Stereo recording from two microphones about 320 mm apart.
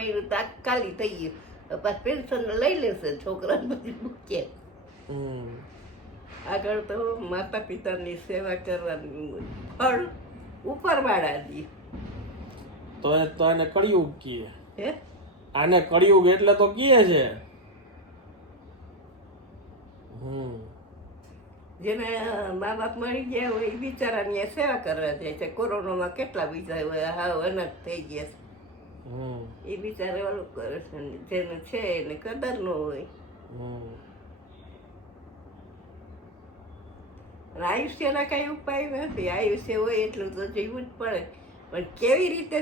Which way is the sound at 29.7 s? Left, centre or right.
Centre.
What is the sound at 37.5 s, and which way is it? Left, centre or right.
Speech, centre.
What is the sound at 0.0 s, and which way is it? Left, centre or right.
A woman's voice, centre.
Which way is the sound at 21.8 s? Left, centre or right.
Centre.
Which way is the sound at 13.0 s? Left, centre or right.
Centre.